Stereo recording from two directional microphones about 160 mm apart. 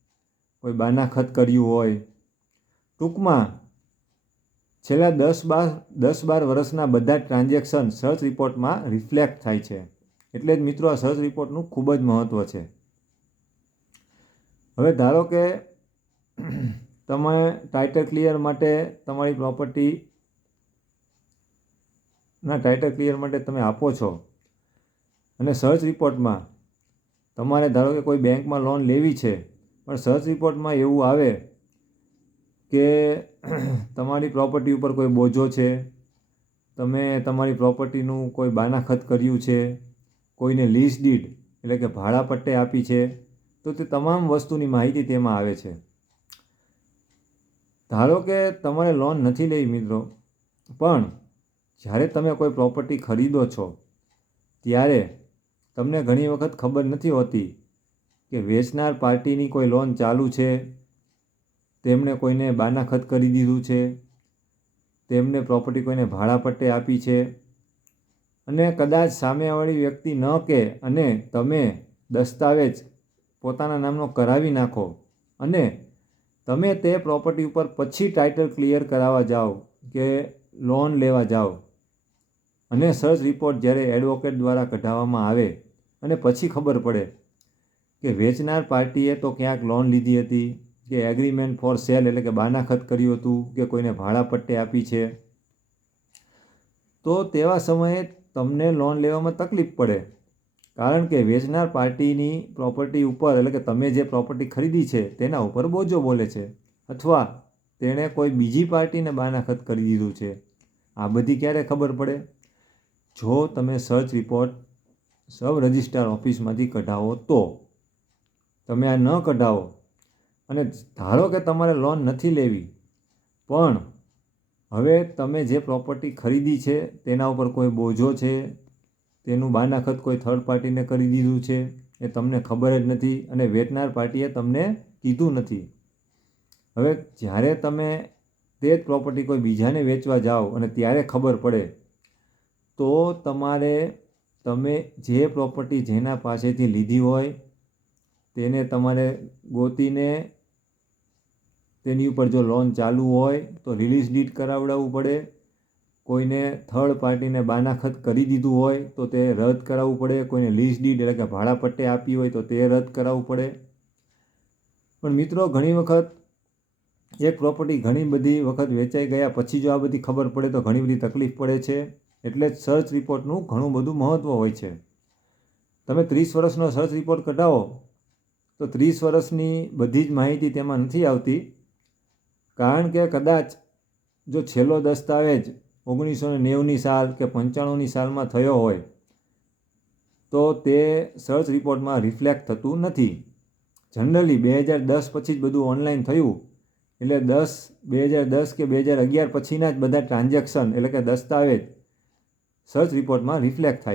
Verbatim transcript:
કોઈ બાનાખત કર્યું હોય. ટૂંકમાં છેલ્લા દસ બાર દસ બાર વર્ષના બધા જ ટ્રાન્ઝેક્શન સર્ચ રિપોર્ટમાં રિફ્લેક્ટ થાય છે. એટલે જ મિત્રો આ સર્ચ રિપોર્ટનું ખૂબ જ મહત્ત્વ છે. હવે ધારો કે તમે ટાઇટલ ક્લિયર માટે તમારી પ્રોપર્ટીના ટાઇટલ ક્લિયર માટે તમે આપો છો અને સર્ચ રિપોર્ટમાં તમારે ધારો કે કોઈ બેંકમાં લોન લેવી છે, પણ સર્ચ રિપોર્ટમાં એવું આવે કે તમારી પ્રોપર્ટી ઉપર કોઈ બોજો છે, તમે તમારી પ્રોપર્ટીનું કોઈ બાનાખત કર્યું છે, કોઈને લીઝ ડીડ એટલે કે ભાડા પટ્ટે આપી છે, તો તે તમામ વસ્તુની માહિતી તેમાં આવે છે. ધારો કે તમારે લોન નથી લેવી મિત્રો, પણ જ્યારે તમે કોઈ પ્રોપર્ટી ખરીદો છો ત્યારે તમને ઘણી વખત ખબર નથી હોતી કે વેચનાર પાર્ટીની કોઈ લોન ચાલુ છે, તેમણે કોઈને બાનાખત કરી દીધું છે, તેમને પ્રોપર્ટી કોઈને ભાડા પટ્ટે આપી છે, અને કદાચ સામેવાળી વ્યક્તિ ન કહે અને તમે દસ્તાવેજ પોતાના નામનો કરાવી નાખો અને તમે તે પ્રોપર્ટી ઉપર પછી ટાઇટલ ક્લિયર કરાવવા જાઓ કે લોન લેવા જાઓ અને સર્ચ રિપોર્ટ જ્યારે એડવોકેટ દ્વારા કઢાવવામાં આવે અને પછી ખબર પડે કે વેચનાર પાર્ટીએ તો ક્યાંક લોન લીધી હતી કે એગ્રીમેન્ટ ફોર સેલ એટલે કે બાનાખત કર્યું હતું કે કોઈને ભાડા પટ્ટે આપી છે, તો તેવા સમયે તમને લોન લેવામાં તકલીફ પડે. કારણ કે વેચનાર પાર્ટીની પ્રોપર્ટી ઉપર એટલે કે તમે જે પ્રોપર્ટી ખરીદી છે તેના ઉપર બોજો બોલે છે, અથવા તેણે કોઈ બીજી પાર્ટીને બાનાખત કરી દીધું છે. આ બધી ક્યારે ખબર પડે? જો તમે સર્ચ રિપોર્ટ સબ રજિસ્ટ્રાર ઓફિસમાંથી કઢાવો તો. તમે આ ન કઢાવો અને ધારો કે તમારે લોન નથી લેવી, પણ હવે તમે જે પ્રોપર્ટી ખરીદી છે તેના ઉપર કોઈ બોજો છે, તેનું બાનાખત કોઈ થર્ડ પાર્ટીને કરી દીધું છે, એ તમને ખબર જ નથી અને વેચનાર પાર્ટીએ તમને કીધું નથી. હવે જ્યારે તમે તે જ પ્રોપર્ટી કોઈ બીજાને વેચવા જાઓ અને ત્યારે ખબર પડે તો તમારે તમે જે પ્રોપર્ટી જેના પાસેથી લીધી હોય તેને તમારે ગોતીને તેની ઉપર જો લોન ચાલુ હોય તો રિલીઝ ડીડ કરાવડાવવું પડે. કોઈને થર્ડ પાર્ટીને બાનાખત કરી દીધું હોય તો તે રદ કરાવવું પડે. કોઈને લીઝ ડીડ એટલે કે ભાડા પટ્ટે આપી હોય તો તે રદ કરાવવું પડે. પણ મિત્રો ઘણી વખત એક પ્રોપર્ટી ઘણી બધી વખત વેચાઈ ગયા પછી જો આ બધી ખબર પડે તો ઘણી બધી તકલીફ પડે છે. એટલે જ સર્ચ રિપોર્ટનું ઘણું બધું મહત્ત્વ હોય છે. તમે ત્રીસ વર્ષનો સર્ચ રિપોર્ટ કઢાવો તો ત્રીસ વર્ષની બધી જ માહિતી તેમાં નથી આવતી, કારણ કે કદાચ જો છેલ્લો દસ્તાવેજ ઓગણીસો ને નેવુંની સાલ કે પંચાણુંની સાલમાં થયો હોય તો તે સર્ચ રિપોર્ટમાં રિફ્લેક્ટ થતું નથી. જનરલી બે હજાર દસ પછી જ બધું ઓનલાઈન થયું, એટલે દસ બે હજાર દસ કે બે હજાર અગિયાર પછીના જ બધા ટ્રાન્ઝેક્શન એટલે કે દસ્તાવેજ સર્ચ રિપોર્ટમાં રિફ્લેક્ટ થાય.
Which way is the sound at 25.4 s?
20° left (ahead or behind).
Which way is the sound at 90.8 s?
20° left (ahead or behind).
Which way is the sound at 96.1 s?
20° left (ahead or behind).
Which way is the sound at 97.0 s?
20° left (ahead or behind).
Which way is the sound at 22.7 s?
20° left (ahead or behind).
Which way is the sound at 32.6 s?
20° left (ahead or behind).